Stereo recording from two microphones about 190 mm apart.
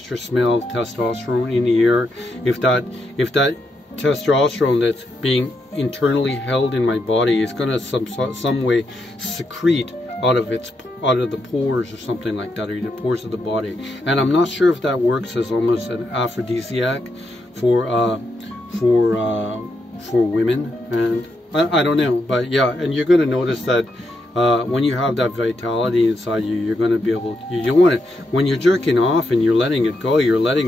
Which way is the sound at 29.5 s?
90° left.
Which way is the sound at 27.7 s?
75° left (ahead or behind).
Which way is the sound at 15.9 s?
70° left (ahead or behind).